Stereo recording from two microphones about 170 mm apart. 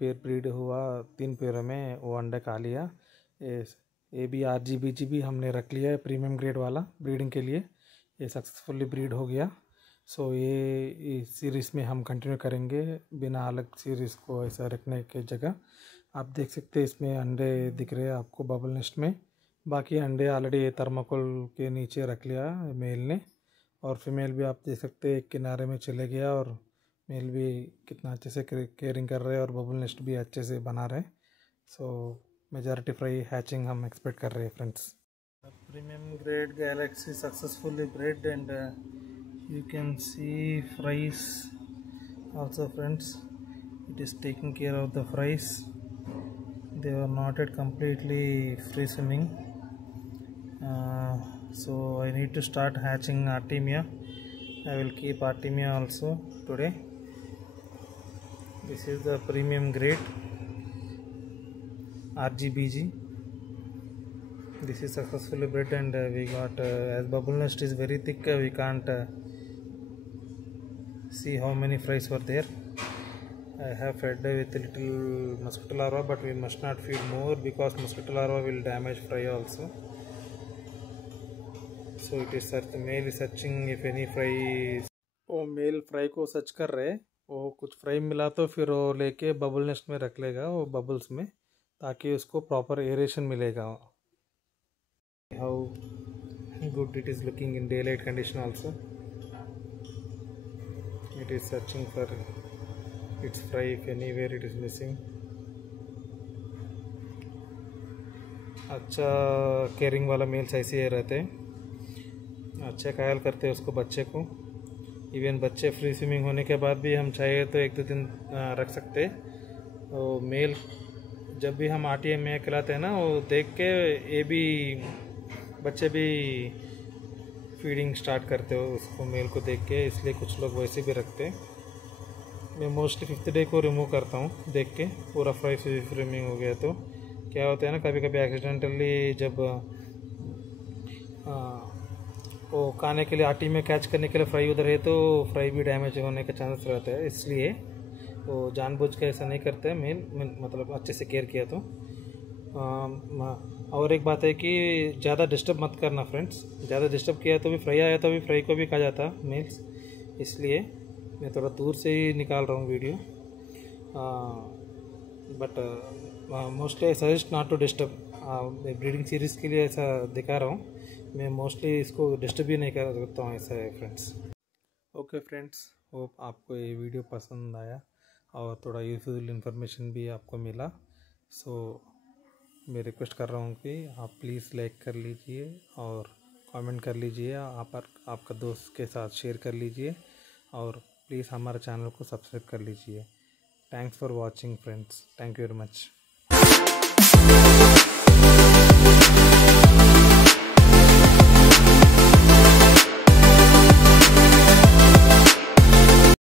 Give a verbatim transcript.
Pair breed हुआ तीन पेयरों में, वो अंडे खा लिया। A B R G B जी भी हमने रख लिया है प्रीमियम ग्रेड वाला ब्रीडिंग के लिए, ये सक्सेसफुली ब्रीड हो गया। सो ये सीरीज़ में हम कंटिन्यू करेंगे बिना अलग सीरीज़ को ऐसा रखने के जगह। आप देख सकते हैं इसमें अंडे दिख रहे हैं आपको बबल नेस्ट में। बाकी अंडे ऑलरेडी थर्माकोल के नीचे रख लिया मेल ने, और फीमेल भी आप देख सकते हैं एक किनारे में चले गया, और मेल भी कितना अच्छे से केयरिंग कर रहे हैं और बबल नेस्ट भी अच्छे से बना रहे। सो मेजॉरिटी फ्राई हैचिंग हम एक्सपेक्ट कर रहे हैं friends. Premium grade Galaxy successfully bread and you can see fries also friends, it is taking care of the fries, they were not yet completely free swimming, uh, so I need to start hatching Artemia. I will keep Artemia also today. This is the premium grade R G B G. This is successfully bred and uh, we got uh, as bubble nest is very thick, uh, we can't uh, see how many fries were there. I have fed with a little mosquito larva, but we must not feed more because mosquito larva will damage fry also. So it is search, male is searching if any fry is, वो mail fry को search कर रहे, वो कुछ fry मिला तो फिर वो लेके बबल नेस्ट में रख लेगा वो बबल्स में, ताकि उसको प्रॉपर एरेशन मिलेगा। How good it is looking in daylight condition also. It is searching for its fry if anywhere it is missing. अच्छा केयरिंग वाला मेल्स ऐसे ही रहते हैं, अच्छा ख्याल करते हैं उसको बच्चे को। इवन बच्चे फ्री स्विमिंग होने के बाद भी हम चाहिए तो एक दो दिन रख सकते हैं। तो मेल जब भी हम आर टी एम में खिलाते हैं ना, वो देख के ये भी बच्चे भी फीडिंग स्टार्ट करते हो उसको मेल को देख के, इसलिए कुछ लोग वैसे भी रखते हैं। मैं मोस्टली फिफ्थ डे को रिमूव करता हूँ देख के, पूरा फ्राई स्विमिंग हो गया तो क्या होता है ना, कभी कभी एक्सीडेंटली जब आ, वो खाने के लिए आटी में कैच करने के लिए फ्राई उधर है तो फ्राई भी डैमेज होने का चांस रहता है, इसलिए वो जानबूझ के ऐसा नहीं करते मेल, मतलब अच्छे से केयर किया तो। आ, और एक बात है कि ज़्यादा डिस्टर्ब मत करना फ्रेंड्स, ज़्यादा डिस्टर्ब किया तो भी फ्राई आया तो भी फ्राई को भी खा जाता मेल्स, इसलिए मैं थोड़ा दूर से ही निकाल रहा हूँ video. But mostly I suggest not to disturb, मैं ब्रीडिंग सीरीज़ के लिए ऐसा दिखा रहा हूँ, मैं मोस्टली इसको डिस्टर्ब भी नहीं कर सकता हूँ, ऐसा है फ्रेंड्स। ओके फ्रेंड्स, होप आपको ये वीडियो पसंद आया और थोड़ा यूजफुल इन्फॉर्मेशन भी आपको मिला। सो मैं रिक्वेस्ट कर रहा हूँ कि आप प्लीज़ लाइक कर लीजिए और कमेंट कर लीजिए, आप आपका दोस्त के साथ शेयर कर लीजिए और प्लीज़ हमारे चैनल को सब्सक्राइब कर लीजिए। Thanks for watching friends, thank you very much.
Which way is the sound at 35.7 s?
10° left (ahead or behind).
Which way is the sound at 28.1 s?
5° right (ahead or behind).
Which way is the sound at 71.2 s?
20° left (ahead or behind).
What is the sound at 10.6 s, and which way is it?
Speech, 10° left (ahead or behind).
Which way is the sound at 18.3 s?
5° right (ahead or behind).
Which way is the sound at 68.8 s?
15° left (ahead or behind).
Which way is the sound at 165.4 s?
10° left (ahead or behind).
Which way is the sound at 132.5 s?
5° left (ahead or behind).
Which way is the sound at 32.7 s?
15° left (ahead or behind).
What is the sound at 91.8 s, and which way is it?
Speech, 5° right (ahead or behind).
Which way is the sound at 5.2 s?
5° left (ahead or behind).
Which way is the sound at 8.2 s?
10° left (ahead or behind).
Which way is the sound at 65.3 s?
15° left (ahead or behind).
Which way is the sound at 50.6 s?
15° left (ahead or behind).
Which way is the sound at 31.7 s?
5° right (ahead or behind).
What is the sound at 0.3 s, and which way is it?
Speech, 5° left (ahead or behind).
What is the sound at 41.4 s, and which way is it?
A woman's voice, 15° left (ahead or behind).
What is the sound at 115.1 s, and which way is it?
Speech, 10° left (ahead or behind).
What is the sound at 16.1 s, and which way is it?
Speech, 15° left (ahead or behind).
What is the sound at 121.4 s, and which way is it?
Speech, 5° left (ahead or behind).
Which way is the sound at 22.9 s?
Centre (ahead or behind).